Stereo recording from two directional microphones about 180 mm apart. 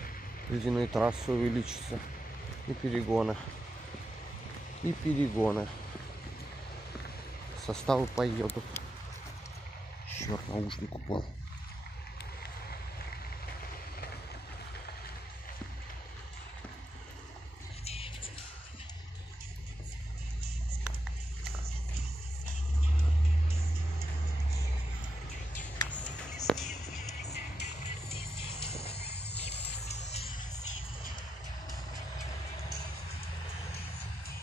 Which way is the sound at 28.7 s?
65° left (ahead or behind).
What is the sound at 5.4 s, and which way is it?
Speech, 10° left (ahead or behind).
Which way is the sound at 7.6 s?
5° left (ahead or behind).